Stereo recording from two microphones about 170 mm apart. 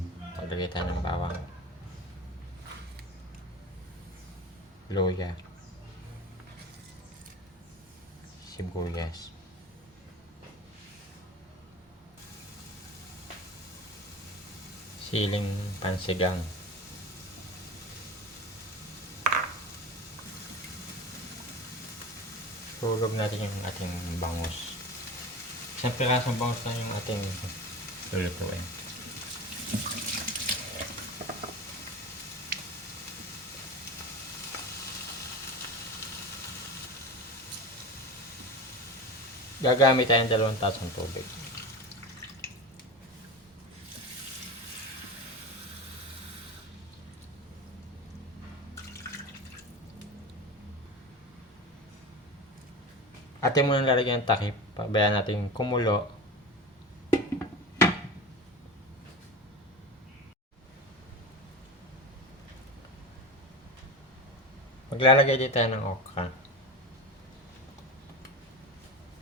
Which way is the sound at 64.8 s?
30° left (ahead or behind).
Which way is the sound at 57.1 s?
15° left (ahead or behind).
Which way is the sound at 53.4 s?
25° left (ahead or behind).